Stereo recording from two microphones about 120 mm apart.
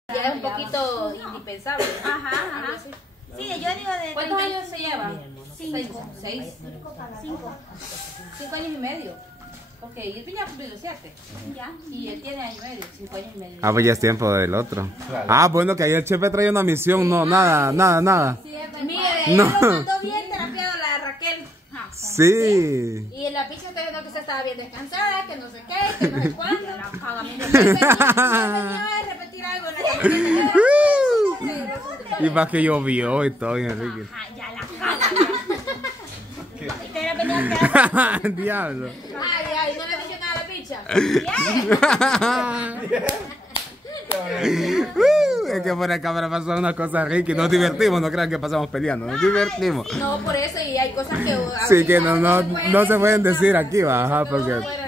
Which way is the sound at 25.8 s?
20° right (ahead or behind).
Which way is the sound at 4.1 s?
30° right (ahead or behind).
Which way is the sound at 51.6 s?
20° right (ahead or behind).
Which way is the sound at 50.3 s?
25° left (ahead or behind).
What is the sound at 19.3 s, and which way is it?
Speech, 20° right (ahead or behind).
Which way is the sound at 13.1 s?
25° right (ahead or behind).